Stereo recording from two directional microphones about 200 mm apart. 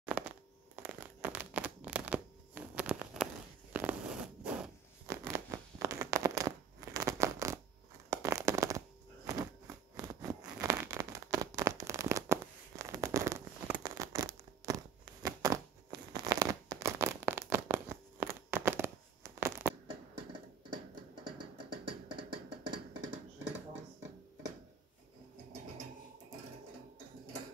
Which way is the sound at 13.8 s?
15° right (ahead or behind).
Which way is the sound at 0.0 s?
10° right (ahead or behind).